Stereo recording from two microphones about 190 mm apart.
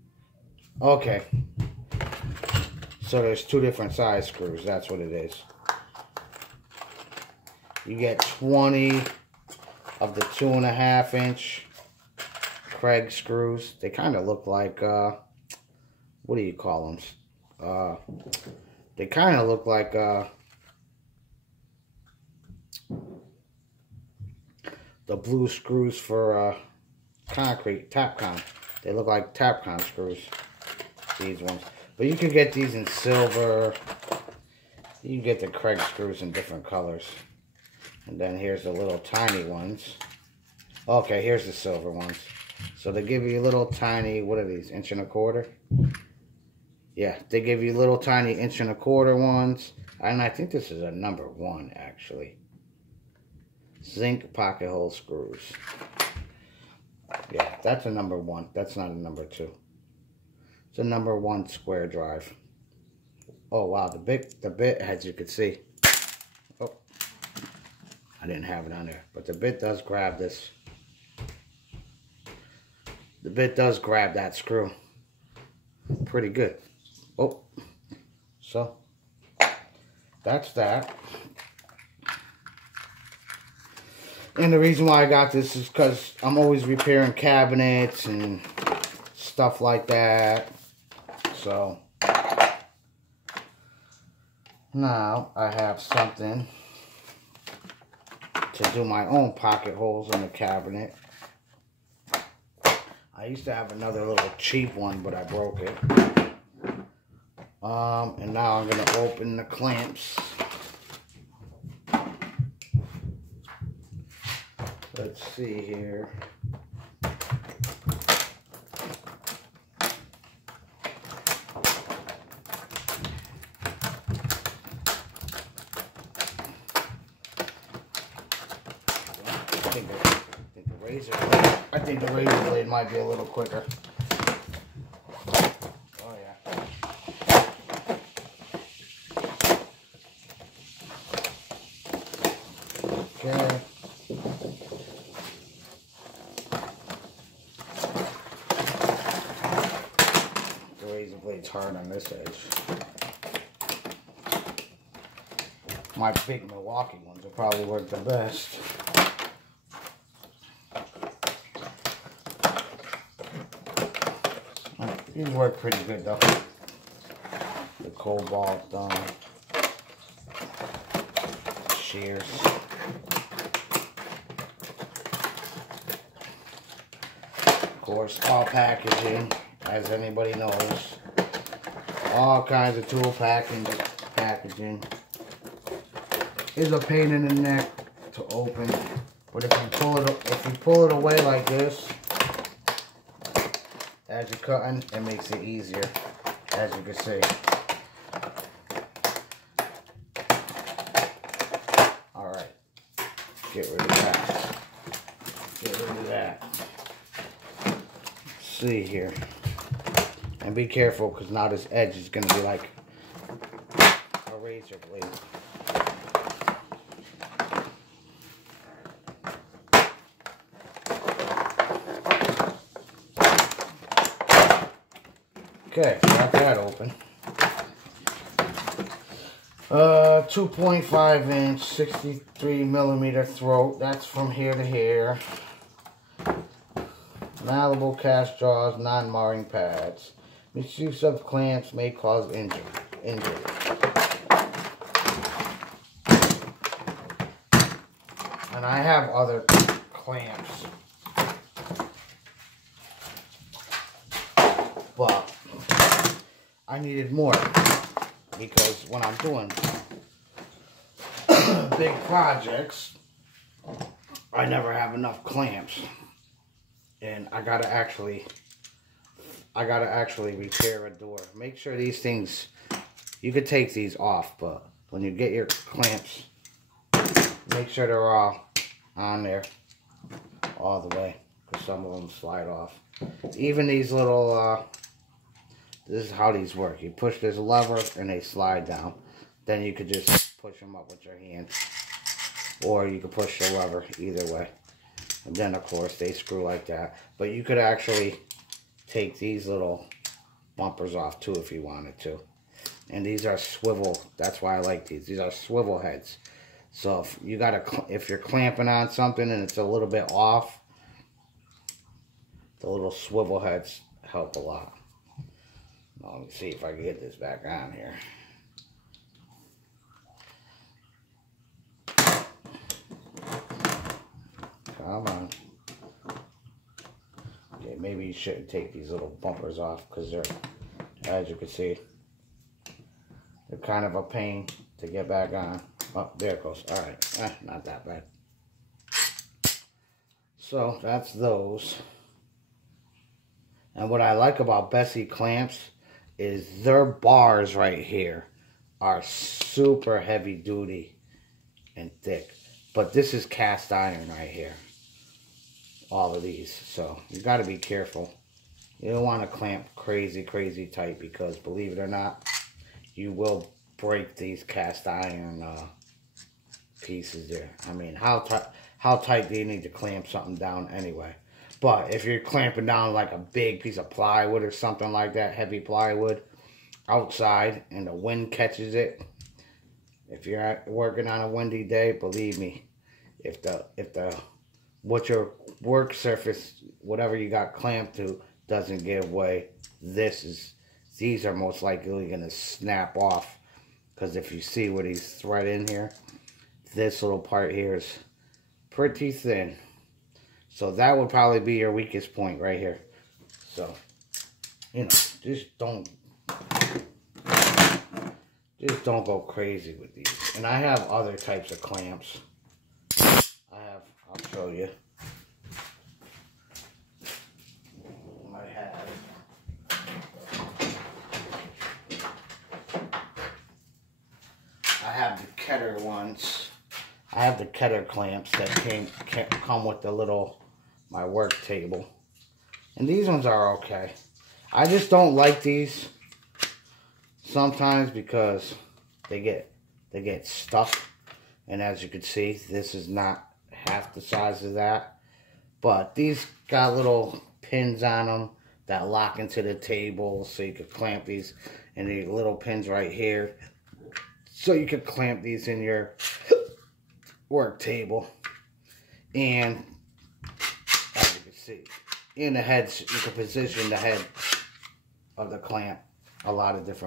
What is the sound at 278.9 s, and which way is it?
Speech, 40° right (ahead or behind).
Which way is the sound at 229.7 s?
30° right (ahead or behind).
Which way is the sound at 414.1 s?
35° right (ahead or behind).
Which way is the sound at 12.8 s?
45° right (ahead or behind).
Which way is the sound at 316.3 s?
40° right (ahead or behind).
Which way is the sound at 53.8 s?
50° right (ahead or behind).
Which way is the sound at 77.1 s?
50° right (ahead or behind).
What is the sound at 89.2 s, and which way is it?
Speech, 40° right (ahead or behind).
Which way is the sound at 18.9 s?
50° right (ahead or behind).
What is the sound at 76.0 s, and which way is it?
Speech, 50° right (ahead or behind).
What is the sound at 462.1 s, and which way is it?
Speech, 50° right (ahead or behind).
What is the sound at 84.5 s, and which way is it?
Speech, 40° right (ahead or behind).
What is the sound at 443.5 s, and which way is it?
Dishes, 40° right (ahead or behind).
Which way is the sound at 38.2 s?
40° right (ahead or behind).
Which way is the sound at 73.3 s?
45° right (ahead or behind).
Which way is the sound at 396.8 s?
45° right (ahead or behind).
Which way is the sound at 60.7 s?
50° right (ahead or behind).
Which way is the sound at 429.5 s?
40° right (ahead or behind).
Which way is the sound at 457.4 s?
55° right (ahead or behind).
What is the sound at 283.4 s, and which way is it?
Speech, 45° right (ahead or behind).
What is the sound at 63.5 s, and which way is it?
Speech, 45° right (ahead or behind).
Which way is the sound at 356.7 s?
45° right (ahead or behind).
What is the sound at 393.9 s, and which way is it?
Speech, 50° right (ahead or behind).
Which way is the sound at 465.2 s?
45° right (ahead or behind).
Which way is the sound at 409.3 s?
40° right (ahead or behind).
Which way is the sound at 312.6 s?
45° right (ahead or behind).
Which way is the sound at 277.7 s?
40° right (ahead or behind).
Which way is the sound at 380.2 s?
45° right (ahead or behind).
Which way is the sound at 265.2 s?
45° right (ahead or behind).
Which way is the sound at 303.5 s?
50° right (ahead or behind).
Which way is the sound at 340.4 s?
50° right (ahead or behind).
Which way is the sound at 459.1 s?
50° right (ahead or behind).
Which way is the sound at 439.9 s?
45° right (ahead or behind).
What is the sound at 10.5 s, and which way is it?
Speech, 45° right (ahead or behind).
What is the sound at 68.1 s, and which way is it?
Speech, 45° right (ahead or behind).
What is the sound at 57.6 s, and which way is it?
Speech, 40° right (ahead or behind).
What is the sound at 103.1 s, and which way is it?
Speech, 35° right (ahead or behind).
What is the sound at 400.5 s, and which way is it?
Speech, 50° right (ahead or behind).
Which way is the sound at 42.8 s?
45° right (ahead or behind).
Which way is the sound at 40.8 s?
40° right (ahead or behind).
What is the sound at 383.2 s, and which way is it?
Speech, 45° right (ahead or behind).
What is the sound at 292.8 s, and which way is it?
Speech, 50° right (ahead or behind).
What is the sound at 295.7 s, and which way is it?
Speech, 45° right (ahead or behind).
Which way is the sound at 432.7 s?
40° right (ahead or behind).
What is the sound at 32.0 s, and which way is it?
Speech, 45° right (ahead or behind).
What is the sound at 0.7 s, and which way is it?
Speech, 45° right (ahead or behind).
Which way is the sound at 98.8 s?
45° right (ahead or behind).